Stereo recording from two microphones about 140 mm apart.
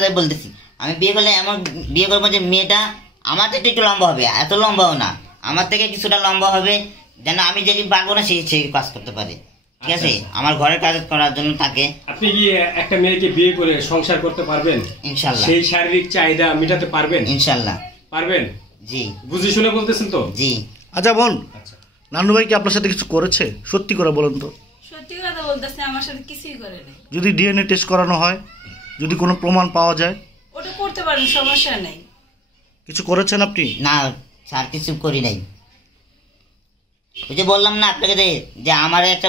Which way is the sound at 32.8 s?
20° left (ahead or behind).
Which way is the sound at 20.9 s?
20° left (ahead or behind).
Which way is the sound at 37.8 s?
10° left (ahead or behind).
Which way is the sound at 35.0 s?
10° left (ahead or behind).